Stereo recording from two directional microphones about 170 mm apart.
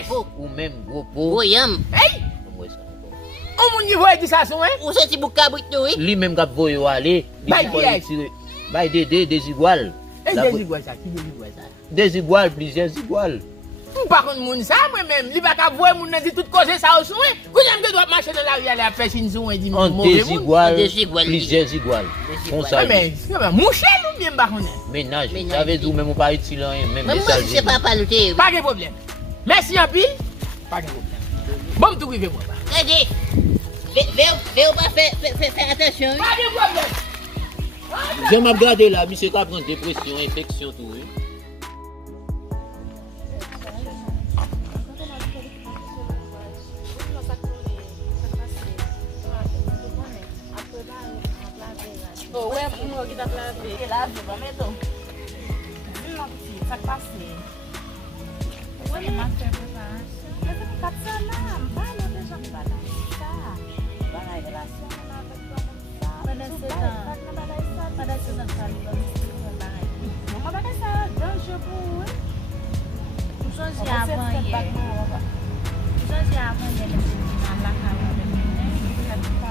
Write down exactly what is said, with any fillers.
Faut ou même gros pot. Oui, hein. Hey! On moun voye di sa son, hein? Ou c'est ti bouka brito, oui? Lui même k'ap voye aller. Bay qui Bay de de des igual. Et des igual ça, qui des igual ça? Des igual, plusieurs igual. Ou par contre moun ça moi même, li pa k'ap voye moun nan di tout cause ça au son. Kou j'aime que doit marcher dans la rue aller faire une son et di mauvais moun. Des igual, plusieurs igual. Comme ça. Mais mouché ou bien par contre? Ménage. Ça veut dire même on pas utile même des salles. C'est pas pas lutter. Pas de problème. Merci en pile. Pas de problème. Bon tout rive moi. Allez. Fais pas faire attention. Pas de problème. Je m'ai regardé là, monsieur qui prend dépression, infection, tout. Oh ouais, moi qui t'a lavé. Et là, je vais mettre. Non, petit, ça passe. Ouais, mais ma femme ça. Mais c'est pas ça là, pas là déjà pas là. Ça. Pas la relation là avec toi ça. Pas là c'est ça. Pas là ça, pas là c'est ça. Maman pas ça, danger pour eux. Nous sommes avant hier. Nous sommes avant hier.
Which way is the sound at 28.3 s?
10° left (ahead or behind).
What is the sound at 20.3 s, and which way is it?
A man's voice, centre (ahead or behind).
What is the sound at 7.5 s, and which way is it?
Speech, 20° left (ahead or behind).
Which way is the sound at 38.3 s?
50° left (ahead or behind).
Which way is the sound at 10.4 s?
20° left (ahead or behind).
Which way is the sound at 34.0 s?
45° left (ahead or behind).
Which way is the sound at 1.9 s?
20° left (ahead or behind).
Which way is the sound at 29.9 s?
20° left (ahead or behind).